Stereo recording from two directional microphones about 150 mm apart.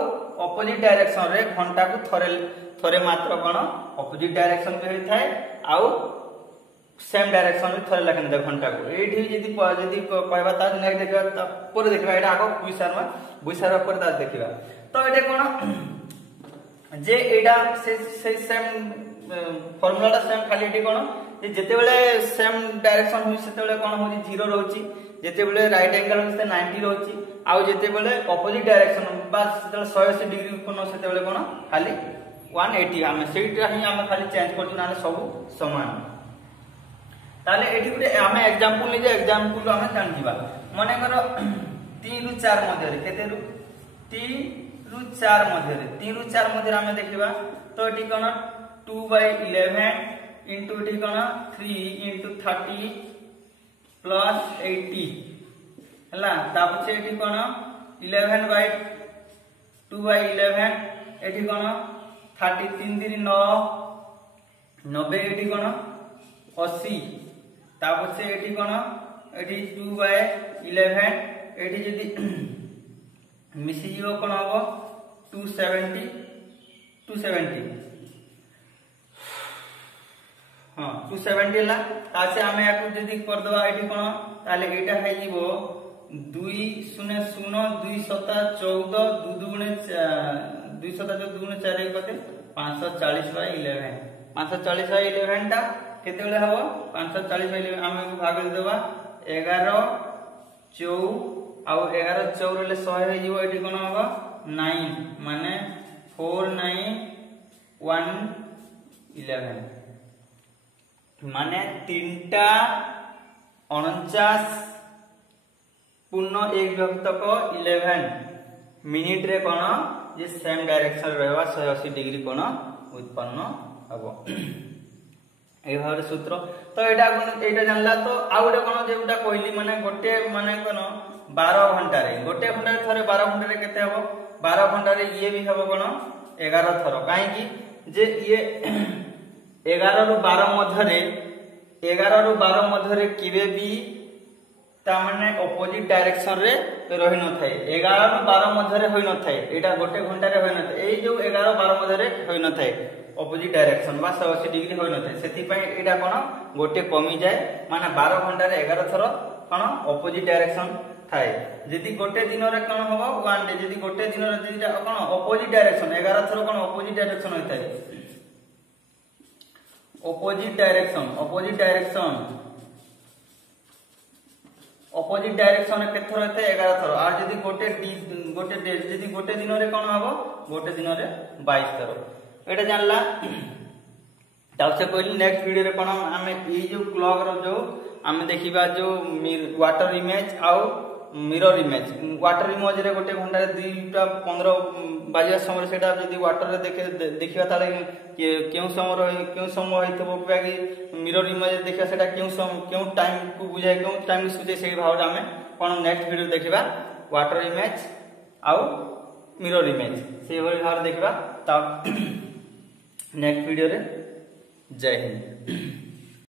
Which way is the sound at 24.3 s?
20° left (ahead or behind).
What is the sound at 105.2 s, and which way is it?
A man's voice, 10° left (ahead or behind).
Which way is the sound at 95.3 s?
15° left (ahead or behind).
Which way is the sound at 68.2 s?
15° left (ahead or behind).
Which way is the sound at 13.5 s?
15° left (ahead or behind).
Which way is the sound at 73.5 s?
15° left (ahead or behind).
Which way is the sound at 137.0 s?
30° left (ahead or behind).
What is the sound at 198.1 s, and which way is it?
Mantra, 35° left (ahead or behind).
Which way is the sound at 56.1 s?
15° left (ahead or behind).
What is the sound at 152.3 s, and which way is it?
A man's voice, 30° left (ahead or behind).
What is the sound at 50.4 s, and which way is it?
Speech, 20° left (ahead or behind).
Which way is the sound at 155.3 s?
15° left (ahead or behind).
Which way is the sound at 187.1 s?
20° left (ahead or behind).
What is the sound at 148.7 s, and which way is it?
Speech, 25° left (ahead or behind).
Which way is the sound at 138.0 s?
15° left (ahead or behind).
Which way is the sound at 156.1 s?
25° left (ahead or behind).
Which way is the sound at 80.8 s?
15° left (ahead or behind).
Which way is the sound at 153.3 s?
15° left (ahead or behind).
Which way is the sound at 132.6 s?
35° left (ahead or behind).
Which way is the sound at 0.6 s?
20° left (ahead or behind).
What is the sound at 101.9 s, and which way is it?
A man's voice, 15° left (ahead or behind).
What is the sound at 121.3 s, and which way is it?
A man's voice, 30° left (ahead or behind).